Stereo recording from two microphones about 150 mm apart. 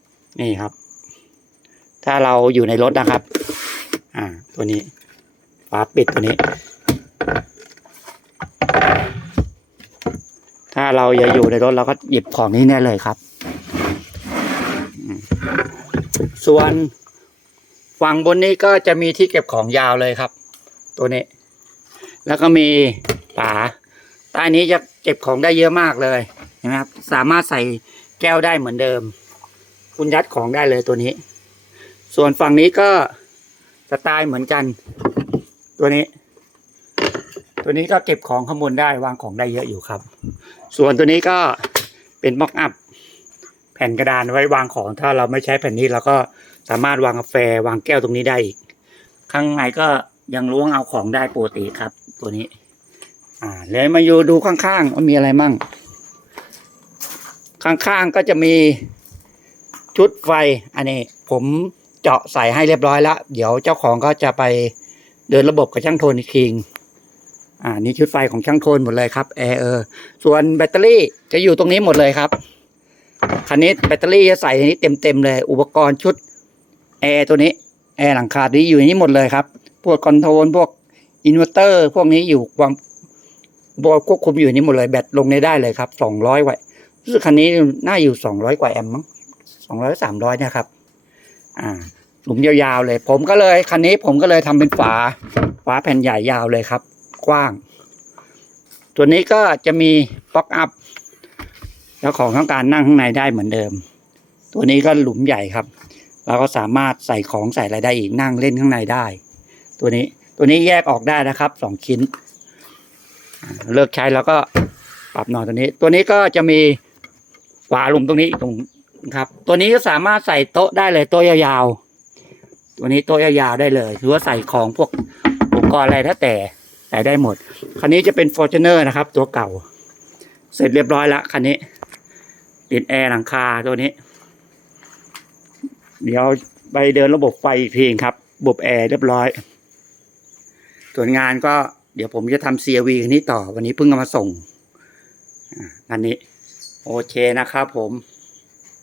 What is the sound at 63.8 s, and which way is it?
Speech, 5° left (ahead or behind).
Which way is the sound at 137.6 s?
5° left (ahead or behind).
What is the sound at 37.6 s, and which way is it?
Speech, 25° right (ahead or behind).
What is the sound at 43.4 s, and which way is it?
Speech, 10° right (ahead or behind).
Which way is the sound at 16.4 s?
25° left (ahead or behind).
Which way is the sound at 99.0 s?
5° left (ahead or behind).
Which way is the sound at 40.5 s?
5° left (ahead or behind).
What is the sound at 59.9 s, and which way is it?
Speech, 5° left (ahead or behind).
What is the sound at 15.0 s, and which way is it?
Rowboat, 10° left (ahead or behind).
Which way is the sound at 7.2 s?
Centre (ahead or behind).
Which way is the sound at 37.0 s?
10° left (ahead or behind).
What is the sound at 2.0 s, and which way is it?
Speech, 5° right (ahead or behind).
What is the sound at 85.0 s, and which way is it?
Speech, 5° left (ahead or behind).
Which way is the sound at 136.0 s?
15° left (ahead or behind).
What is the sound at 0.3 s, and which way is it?
Speech, centre (ahead or behind).